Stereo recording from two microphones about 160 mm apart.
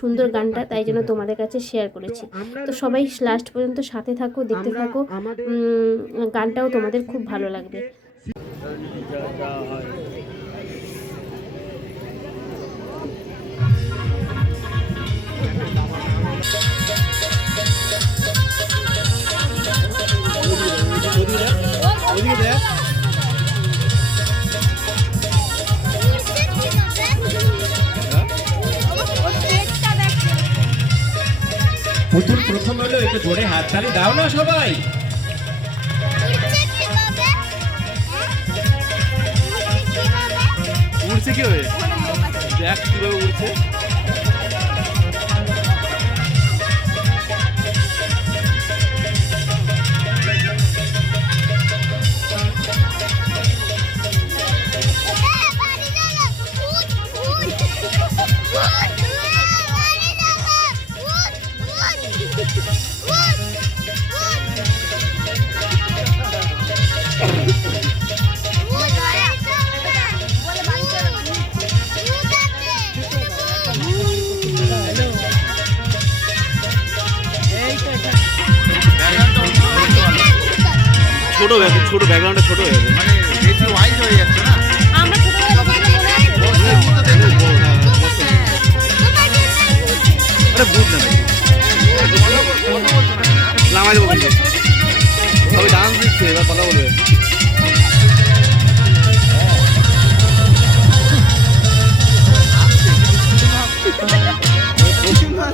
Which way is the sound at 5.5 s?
10° right (ahead or behind).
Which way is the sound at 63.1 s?
50° right (ahead or behind).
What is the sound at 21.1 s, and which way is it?
Music, 35° right (ahead or behind).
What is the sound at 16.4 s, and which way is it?
Music, 30° right (ahead or behind).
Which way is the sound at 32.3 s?
55° right (ahead or behind).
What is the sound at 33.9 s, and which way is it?
A man's voice, 50° right (ahead or behind).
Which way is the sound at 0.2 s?
Centre (ahead or behind).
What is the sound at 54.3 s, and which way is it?
Children playing, 55° right (ahead or behind).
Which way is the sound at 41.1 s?
20° right (ahead or behind).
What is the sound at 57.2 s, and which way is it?
Music, 50° right (ahead or behind).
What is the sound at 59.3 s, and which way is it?
Children playing, 50° right (ahead or behind).